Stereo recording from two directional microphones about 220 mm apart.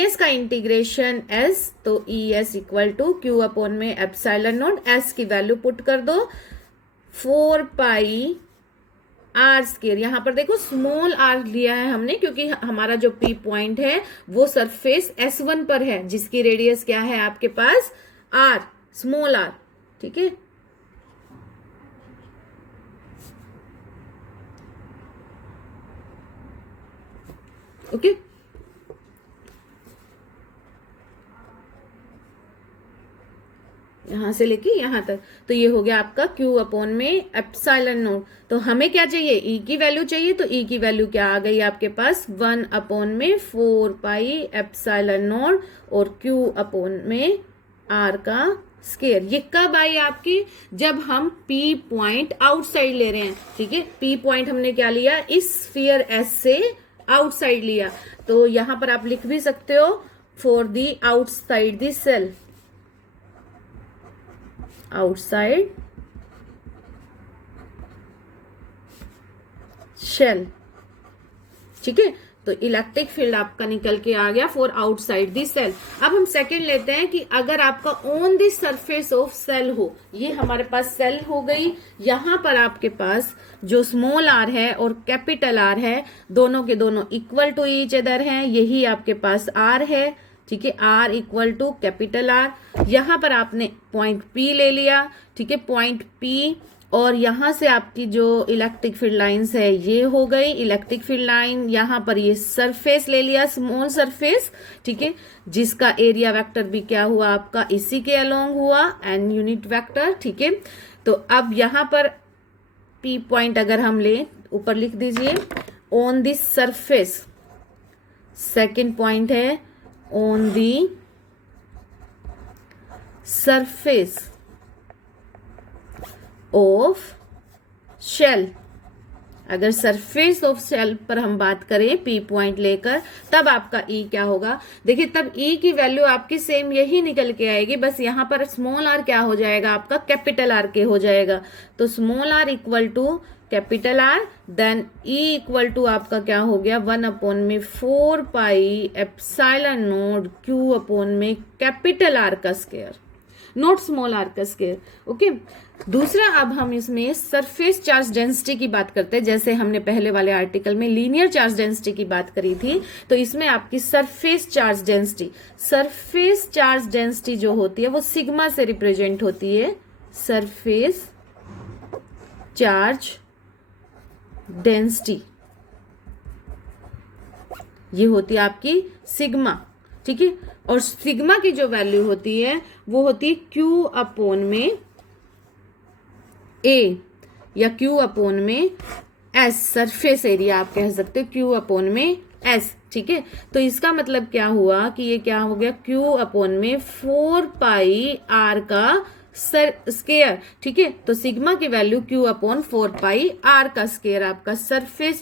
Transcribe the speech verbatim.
इसका integration s, तो E S equal to Q upon में एप्सिलॉन नॉट, s की वैल्यू पुट कर दो फोर पाई आर स्केयर। यहाँ पर देखो स्मॉल आर लिया है हमने क्योंकि हमारा जो पी पॉइंट है वो सरफेस एस वन पर है जिसकी रेडियस क्या है आपके पास आर, स्मॉल आर, ठीक है। ओके, यहां से लेके यहां तक, तो ये हो गया आपका Q अपॉन में एप्सिलॉन नोट। तो हमें क्या चाहिए, E की वैल्यू चाहिए, तो E की वैल्यू क्या आ गई आपके पास वन अपॉन में फोर पाई एप्सिलॉन नोट और Q अपॉन में R का स्केयर। ये कब आई आपकी, जब हम P पॉइंट आउटसाइड ले रहे हैं, ठीक है। P पॉइंट हमने क्या लिया, इस स्फीयर S से आउटसाइड लिया, तो यहां पर आप लिख भी सकते हो for the outside the cell, outside shell, ठीक है। तो इलेक्ट्रिक फील्ड आपका निकल के आ गया फॉर आउटसाइड दी सेल। अब हम सेकंड लेते हैं कि अगर आपका on the surface of cell हो, ये हमारे पास सेल हो गई, यहां पर आपके पास जो स्मॉल आर है और कैपिटल आर है दोनों के दोनों इक्वल टू ईच अदर है, यही आपके पास आर है, ठीक है। Are equal to capital R, यहां पर आपने पॉइंट पी ले लिया, ठीक है, पॉइंट पी, और यहां से आपकी जो इलेक्ट्रिक फील्ड लाइंस है ये हो गई इलेक्ट्रिक फील्ड लाइन, यहां पर ये सरफेस ले लिया, स्मॉल सरफेस, ठीक है, जिसका एरिया वेक्टर भी क्या हुआ आपका इसी के अलोंग हुआ, एन यूनिट वेक्टर, ठीक है। तो अब यहां पर पी पॉइंट अगर हम ले, ऊपर लिख दीजिए on this surface, second point है on the surface of shell. अगर सरफेस ऑफ शेल पर हम बात करें पी पॉइंट लेकर, तब आपका ई क्या होगा, देखिए तब ई की वैल्यू आपकी सेम यही निकल के आएगी, बस यहां पर स्मॉल आर क्या हो जाएगा आपका कैपिटल आर के हो जाएगा, तो small are equal to capital R, then E equal to आपका क्या हो गया वन अपॉन में four pi epsilon not Q upon में कैपिटल आर का स्क्वायर, नॉट स्मॉल आर का स्क्वायर, ओके। दूसरा अब हम इसमें सरफेस चार्ज डेंसिटी की बात करते हैं, जैसे हमने पहले वाले आर्टिकल में लीनियर चार्ज डेंसिटी की बात करी थी, तो इसमें आपकी surface charge density, surface charge density जो होती है वो सिग्मा से रिप्रेजेंट होती है, सरफेस चार्ज डेंसिटी ये होती है आपकी सिग्मा, ठीक है। और सिग्मा की जो वैल्यू होती है वो होती है क्यू अपॉन में ए या क्यू अपॉन में एस, सरफेस एरिया आप कह सकते हो क्यू अपॉन में एस, ठीक है। तो इसका मतलब क्या हुआ कि ये क्या हो गया क्यू अपॉन में फोर पाई आर का सर स्केयर, ठीक है। तो सिग्मा की value Q upon four pi are का स्केयर आपका सरफेस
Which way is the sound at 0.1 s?
45° left (ahead or behind).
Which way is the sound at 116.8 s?
60° left (ahead or behind).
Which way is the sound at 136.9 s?
50° left (ahead or behind).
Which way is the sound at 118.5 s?
60° left (ahead or behind).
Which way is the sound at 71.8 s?
55° left (ahead or behind).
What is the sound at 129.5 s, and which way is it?
A woman's voice, 55° left (ahead or behind).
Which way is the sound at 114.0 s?
55° left (ahead or behind).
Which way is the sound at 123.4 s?
55° left (ahead or behind).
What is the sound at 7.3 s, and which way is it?
A woman's voice, 45° left (ahead or behind).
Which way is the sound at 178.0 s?
65° left (ahead or behind).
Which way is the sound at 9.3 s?
45° left (ahead or behind).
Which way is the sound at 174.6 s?
60° left (ahead or behind).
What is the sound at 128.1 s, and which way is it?
Speech, 60° left (ahead or behind).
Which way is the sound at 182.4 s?
30° left (ahead or behind).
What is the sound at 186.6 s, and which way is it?
A woman's voice, 40° left (ahead or behind).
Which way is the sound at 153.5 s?
25° left (ahead or behind).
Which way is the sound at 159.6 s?
45° left (ahead or behind).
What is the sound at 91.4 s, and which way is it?
A woman's voice, 60° left (ahead or behind).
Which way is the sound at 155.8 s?
35° left (ahead or behind).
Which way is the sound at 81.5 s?
20° left (ahead or behind).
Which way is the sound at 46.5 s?
50° left (ahead or behind).